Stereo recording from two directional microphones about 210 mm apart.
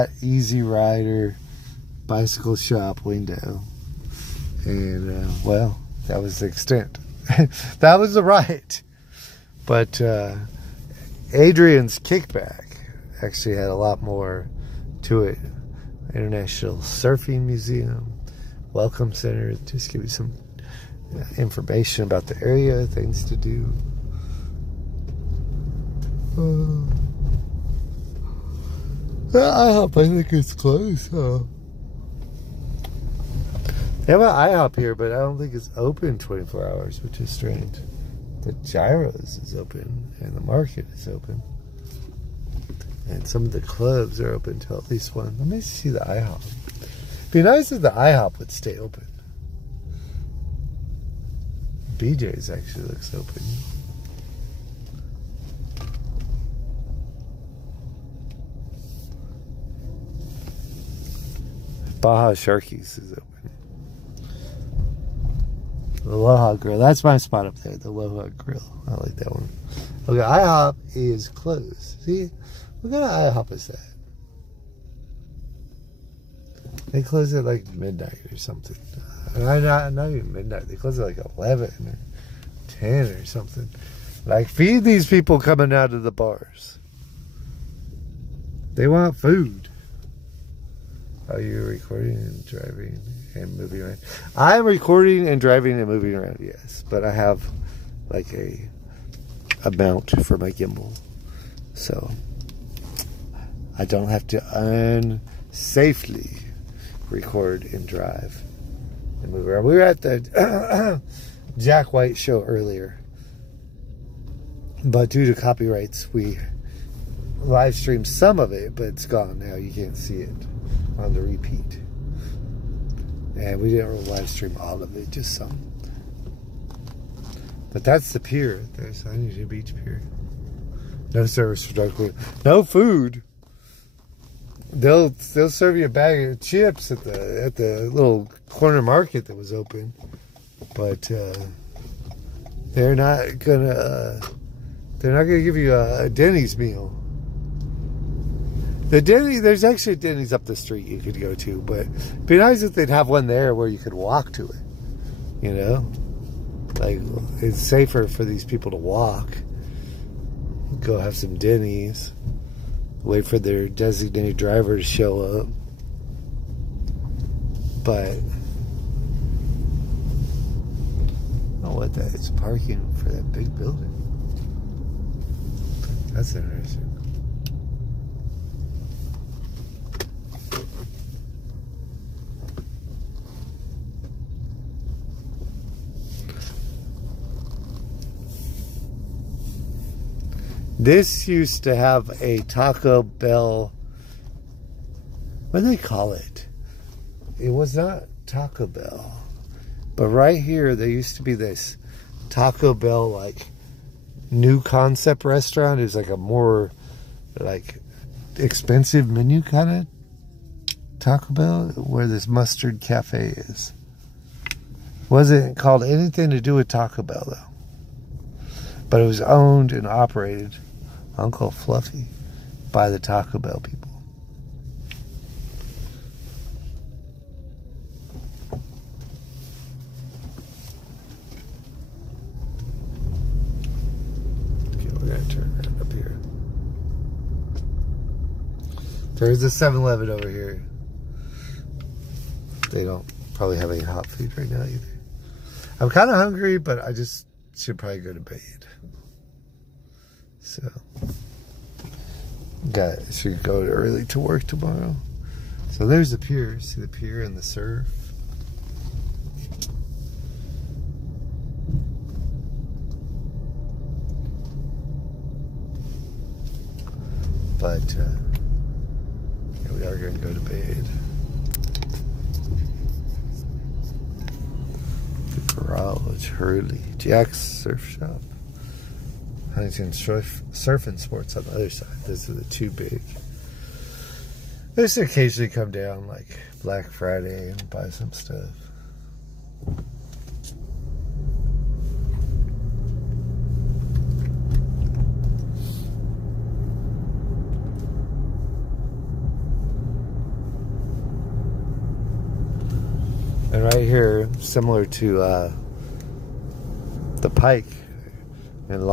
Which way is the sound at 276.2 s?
50° left (ahead or behind).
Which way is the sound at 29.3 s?
20° left (ahead or behind).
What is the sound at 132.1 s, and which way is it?
Speech, 35° left (ahead or behind).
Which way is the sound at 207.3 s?
40° left (ahead or behind).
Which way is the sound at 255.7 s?
25° left (ahead or behind).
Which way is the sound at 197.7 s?
50° left (ahead or behind).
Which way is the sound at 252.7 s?
25° left (ahead or behind).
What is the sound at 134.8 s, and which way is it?
Speech, 50° left (ahead or behind).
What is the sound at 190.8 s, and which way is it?
Speech, 45° left (ahead or behind).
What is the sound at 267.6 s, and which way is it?
Speech, 20° left (ahead or behind).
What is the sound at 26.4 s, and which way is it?
Speech, 15° left (ahead or behind).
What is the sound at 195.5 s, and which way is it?
Speech, 35° left (ahead or behind).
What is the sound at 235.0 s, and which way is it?
Vehicle, 30° left (ahead or behind).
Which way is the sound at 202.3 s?
40° left (ahead or behind).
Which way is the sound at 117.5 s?
55° left (ahead or behind).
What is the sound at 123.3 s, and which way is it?
Speech, 55° left (ahead or behind).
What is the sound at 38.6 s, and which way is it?
Speech, 60° left (ahead or behind).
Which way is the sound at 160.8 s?
45° left (ahead or behind).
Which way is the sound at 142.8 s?
40° left (ahead or behind).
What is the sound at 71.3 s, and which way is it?
Speech, 20° right (ahead or behind).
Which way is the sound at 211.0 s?
20° left (ahead or behind).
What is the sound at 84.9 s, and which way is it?
Speech, 50° left (ahead or behind).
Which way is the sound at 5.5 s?
25° left (ahead or behind).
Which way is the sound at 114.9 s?
50° left (ahead or behind).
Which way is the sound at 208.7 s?
25° left (ahead or behind).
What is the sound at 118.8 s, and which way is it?
Speech, 55° left (ahead or behind).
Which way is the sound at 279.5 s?
45° left (ahead or behind).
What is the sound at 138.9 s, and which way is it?
Speech, 35° left (ahead or behind).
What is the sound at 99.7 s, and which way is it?
Speech, 40° left (ahead or behind).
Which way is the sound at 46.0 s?
30° left (ahead or behind).